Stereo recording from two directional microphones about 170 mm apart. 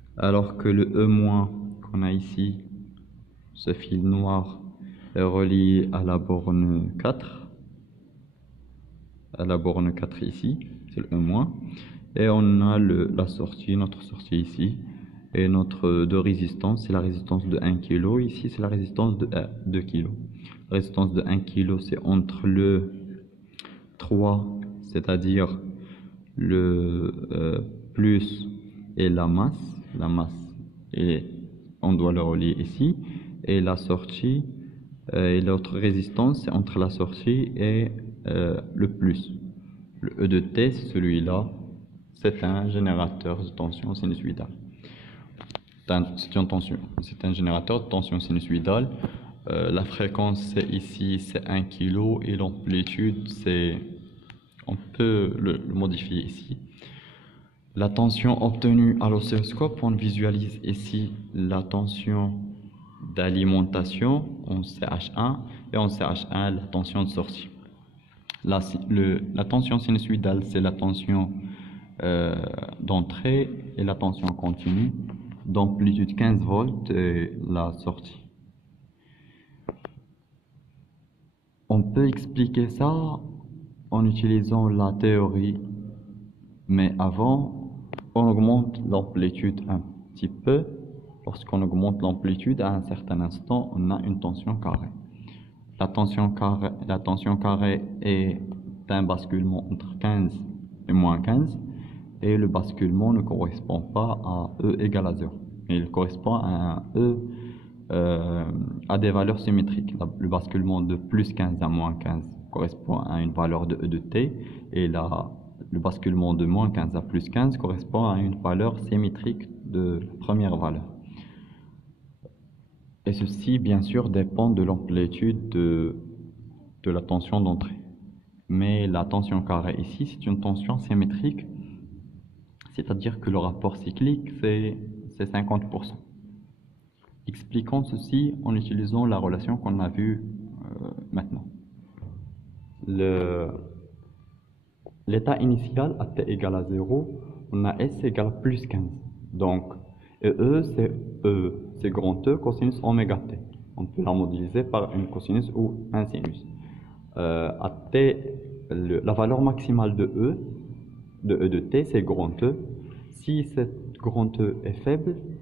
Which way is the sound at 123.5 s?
5° right (ahead or behind).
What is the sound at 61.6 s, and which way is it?
Speech, 35° left (ahead or behind).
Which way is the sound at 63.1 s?
10° left (ahead or behind).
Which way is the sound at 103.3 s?
30° left (ahead or behind).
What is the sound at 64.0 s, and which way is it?
Speech, 25° left (ahead or behind).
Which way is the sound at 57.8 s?
10° left (ahead or behind).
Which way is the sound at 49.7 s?
20° left (ahead or behind).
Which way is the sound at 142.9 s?
5° left (ahead or behind).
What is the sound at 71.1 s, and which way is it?
Speech, 30° left (ahead or behind).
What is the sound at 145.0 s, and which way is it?
A man's voice, 5° right (ahead or behind).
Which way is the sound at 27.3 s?
15° left (ahead or behind).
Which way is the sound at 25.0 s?
5° left (ahead or behind).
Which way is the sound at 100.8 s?
Centre (ahead or behind).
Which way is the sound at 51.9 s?
50° left (ahead or behind).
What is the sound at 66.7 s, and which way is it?
A man's voice, 45° left (ahead or behind).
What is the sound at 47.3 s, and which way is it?
A man's voice, 50° left (ahead or behind).